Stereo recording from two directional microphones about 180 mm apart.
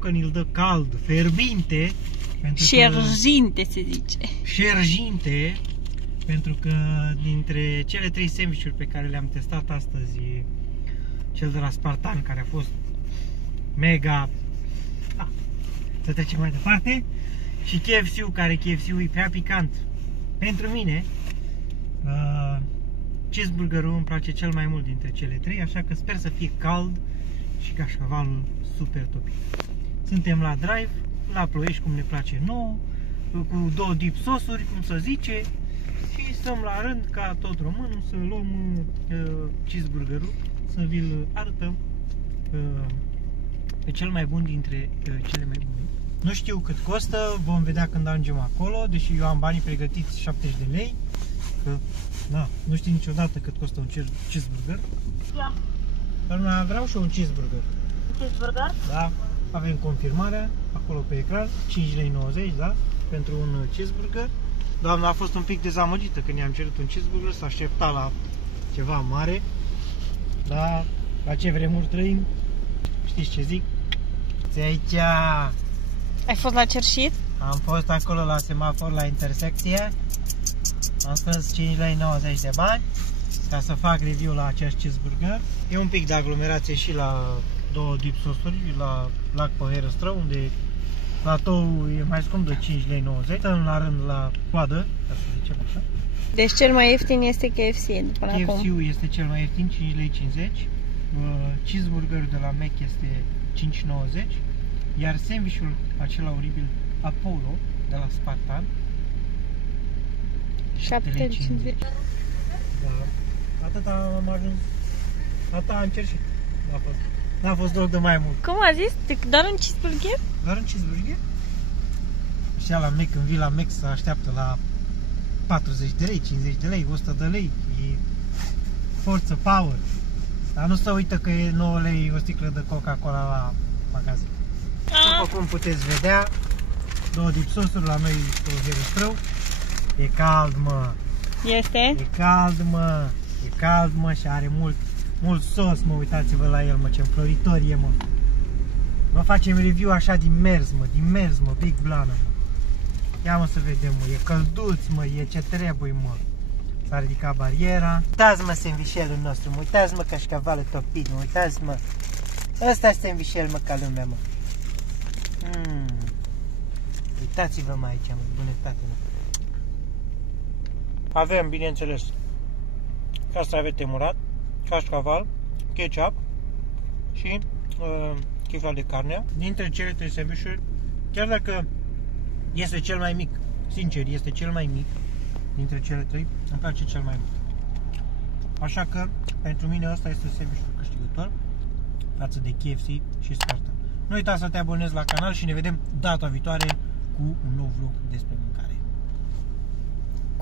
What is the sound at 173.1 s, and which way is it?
Speech, 40° left (ahead or behind).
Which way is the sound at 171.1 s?
30° left (ahead or behind).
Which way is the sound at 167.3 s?
25° left (ahead or behind).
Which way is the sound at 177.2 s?
35° left (ahead or behind).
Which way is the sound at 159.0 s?
20° left (ahead or behind).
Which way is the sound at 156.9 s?
Centre (ahead or behind).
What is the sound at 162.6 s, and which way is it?
Speech, 30° left (ahead or behind).